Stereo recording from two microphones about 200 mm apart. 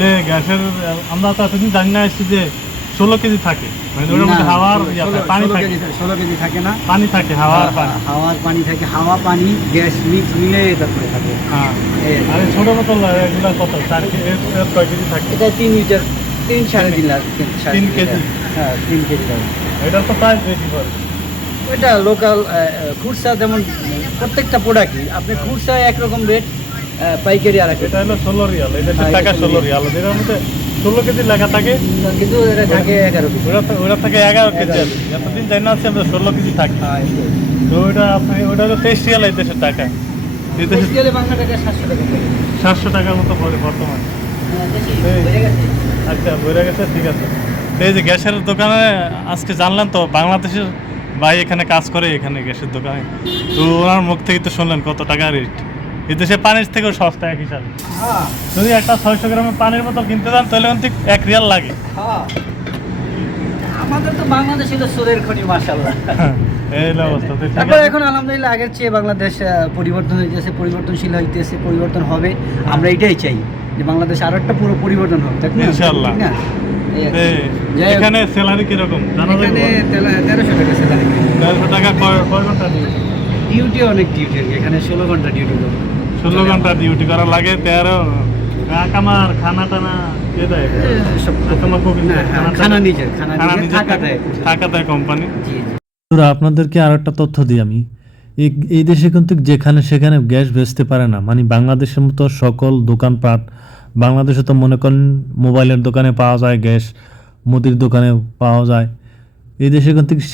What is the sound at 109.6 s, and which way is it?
A man's voice, centre (ahead or behind).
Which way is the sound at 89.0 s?
5° left (ahead or behind).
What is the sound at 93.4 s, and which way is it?
A man's voice, 10° left (ahead or behind).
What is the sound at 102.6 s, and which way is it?
A man's voice, 5° right (ahead or behind).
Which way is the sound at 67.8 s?
25° right (ahead or behind).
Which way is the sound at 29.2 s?
10° left (ahead or behind).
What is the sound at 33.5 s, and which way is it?
Speech, 15° left (ahead or behind).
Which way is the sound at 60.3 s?
5° left (ahead or behind).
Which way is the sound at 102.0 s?
20° right (ahead or behind).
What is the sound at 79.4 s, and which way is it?
Speech, 10° right (ahead or behind).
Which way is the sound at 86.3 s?
10° left (ahead or behind).